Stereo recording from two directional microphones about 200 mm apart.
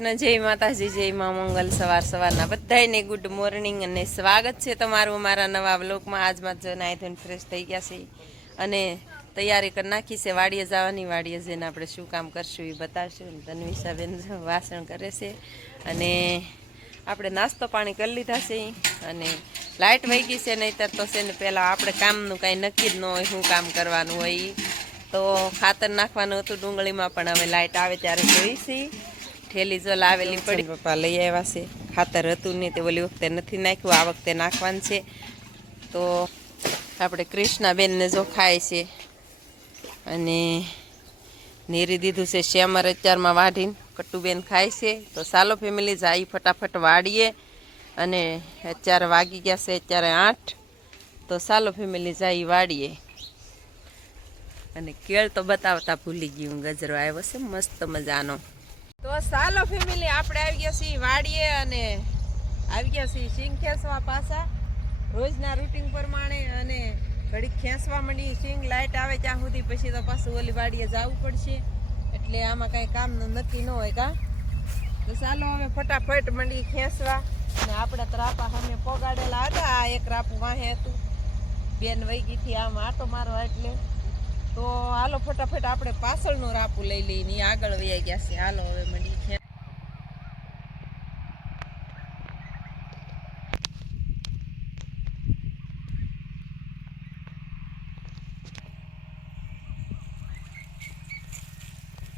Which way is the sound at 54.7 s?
5° right (ahead or behind).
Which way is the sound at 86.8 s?
55° left (ahead or behind).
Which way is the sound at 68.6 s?
5° left (ahead or behind).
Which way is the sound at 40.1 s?
5° right (ahead or behind).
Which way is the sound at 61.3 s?
Centre (ahead or behind).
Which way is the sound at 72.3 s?
20° right (ahead or behind).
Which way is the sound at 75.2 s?
40° right (ahead or behind).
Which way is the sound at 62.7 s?
5° left (ahead or behind).